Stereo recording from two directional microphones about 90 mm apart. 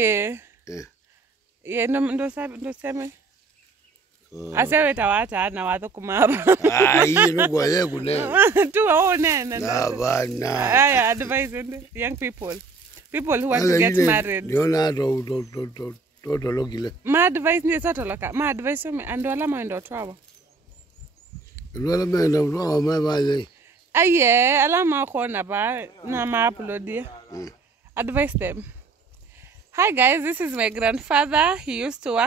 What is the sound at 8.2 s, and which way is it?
Speech, 25° right (ahead or behind).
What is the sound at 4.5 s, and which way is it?
Speech, 25° right (ahead or behind).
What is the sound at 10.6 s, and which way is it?
Speech, 25° right (ahead or behind).